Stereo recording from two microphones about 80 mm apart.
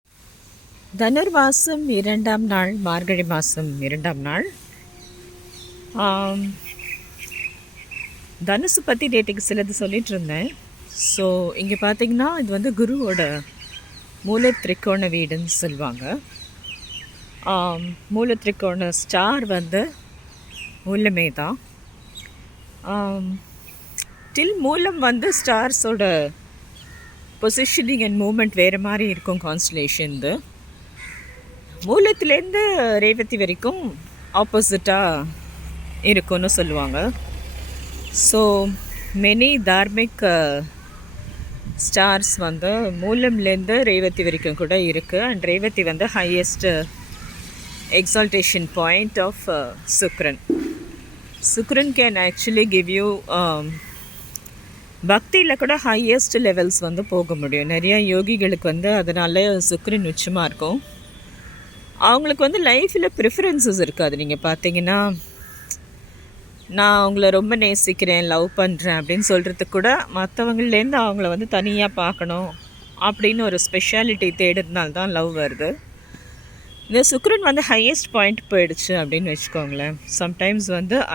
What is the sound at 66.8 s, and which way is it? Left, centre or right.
Speech, left.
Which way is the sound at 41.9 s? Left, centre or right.
Left.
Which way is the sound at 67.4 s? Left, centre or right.
Left.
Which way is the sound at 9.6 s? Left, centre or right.
Centre.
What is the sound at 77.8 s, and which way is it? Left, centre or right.
Speech, centre.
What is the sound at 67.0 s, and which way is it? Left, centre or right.
Speech, left.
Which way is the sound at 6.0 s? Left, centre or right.
Left.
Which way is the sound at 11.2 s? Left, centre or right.
Left.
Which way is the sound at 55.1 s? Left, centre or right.
Left.